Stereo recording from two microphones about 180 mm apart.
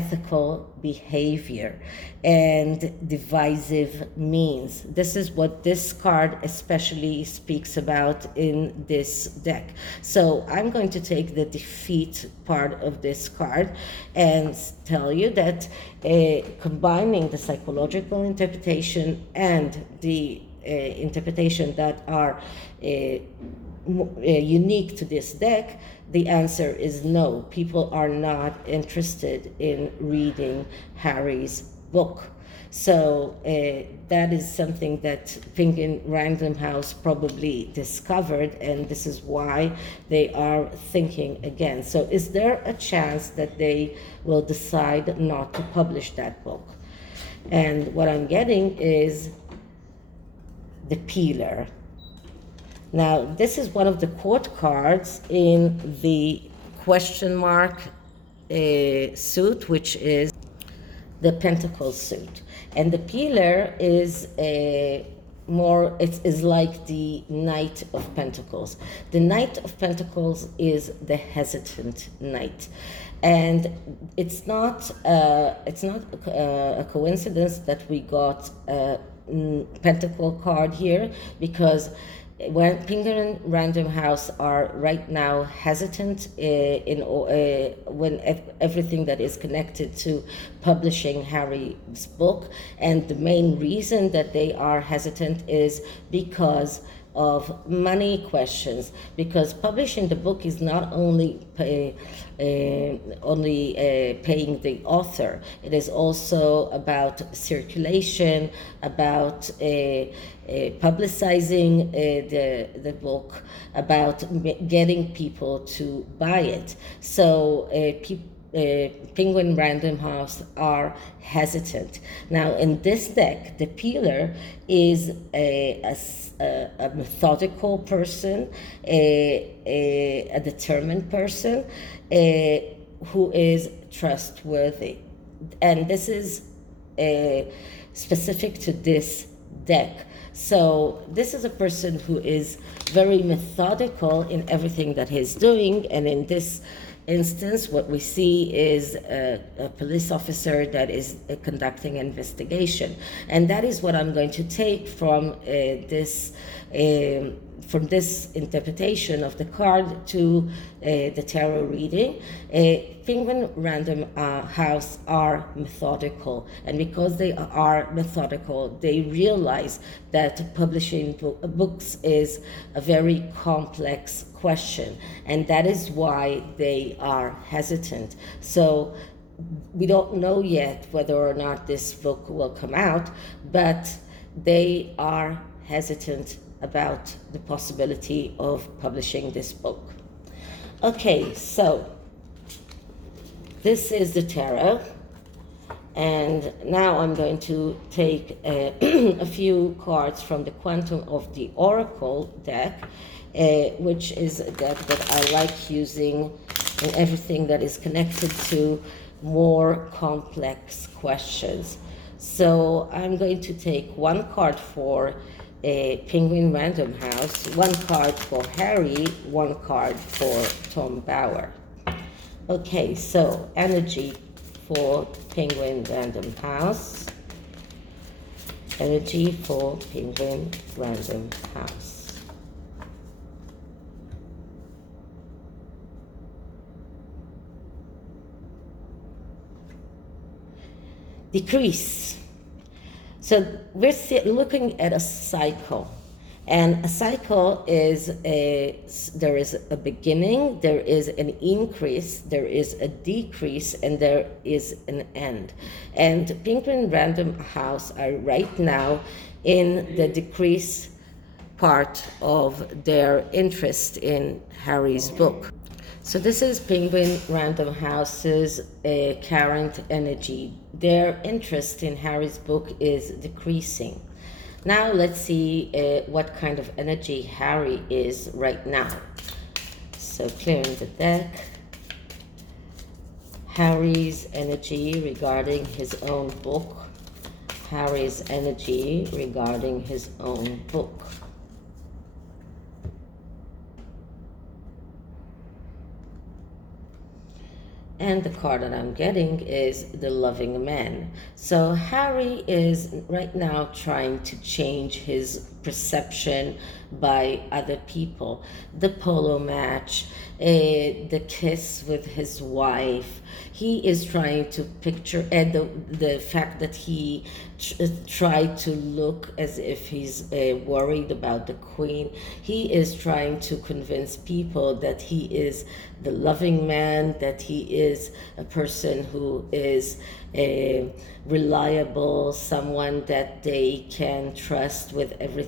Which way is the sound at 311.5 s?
45° left (ahead or behind).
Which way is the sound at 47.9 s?
45° left (ahead or behind).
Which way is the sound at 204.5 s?
5° left (ahead or behind).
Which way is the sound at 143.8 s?
40° left (ahead or behind).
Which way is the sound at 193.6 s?
45° left (ahead or behind).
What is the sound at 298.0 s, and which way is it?
Speech, 45° left (ahead or behind).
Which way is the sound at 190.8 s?
40° left (ahead or behind).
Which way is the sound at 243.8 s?
45° left (ahead or behind).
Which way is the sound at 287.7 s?
40° left (ahead or behind).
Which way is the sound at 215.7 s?
45° left (ahead or behind).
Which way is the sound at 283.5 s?
40° left (ahead or behind).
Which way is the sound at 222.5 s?
40° left (ahead or behind).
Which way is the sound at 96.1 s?
45° left (ahead or behind).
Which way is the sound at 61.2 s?
45° left (ahead or behind).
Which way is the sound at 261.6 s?
60° left (ahead or behind).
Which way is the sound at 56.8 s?
60° left (ahead or behind).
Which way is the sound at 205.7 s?
50° left (ahead or behind).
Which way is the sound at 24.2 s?
45° left (ahead or behind).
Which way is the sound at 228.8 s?
35° left (ahead or behind).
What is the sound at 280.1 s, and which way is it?
Speech, 40° left (ahead or behind).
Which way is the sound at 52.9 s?
40° left (ahead or behind).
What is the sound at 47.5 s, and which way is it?
A woman's voice, 45° left (ahead or behind).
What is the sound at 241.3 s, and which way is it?
A woman's voice, 40° left (ahead or behind).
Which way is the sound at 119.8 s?
45° left (ahead or behind).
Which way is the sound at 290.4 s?
20° left (ahead or behind).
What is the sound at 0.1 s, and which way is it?
Speech, 40° left (ahead or behind).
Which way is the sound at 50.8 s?
45° left (ahead or behind).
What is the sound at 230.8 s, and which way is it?
Speech, 35° left (ahead or behind).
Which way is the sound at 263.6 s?
55° left (ahead or behind).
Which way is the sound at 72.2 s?
45° left (ahead or behind).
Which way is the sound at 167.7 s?
45° left (ahead or behind).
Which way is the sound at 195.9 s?
40° left (ahead or behind).